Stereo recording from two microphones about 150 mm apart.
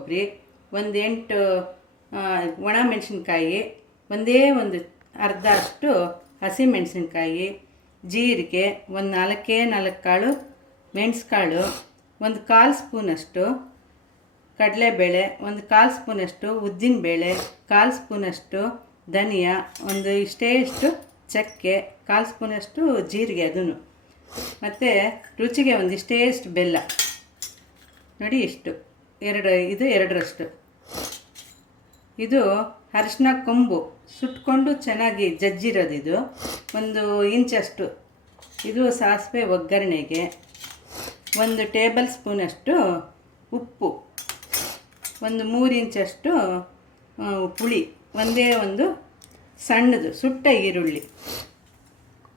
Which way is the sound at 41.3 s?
60° left (ahead or behind).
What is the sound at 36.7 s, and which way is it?
Speech, 70° left (ahead or behind).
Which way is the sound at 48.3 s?
60° left (ahead or behind).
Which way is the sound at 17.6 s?
75° left (ahead or behind).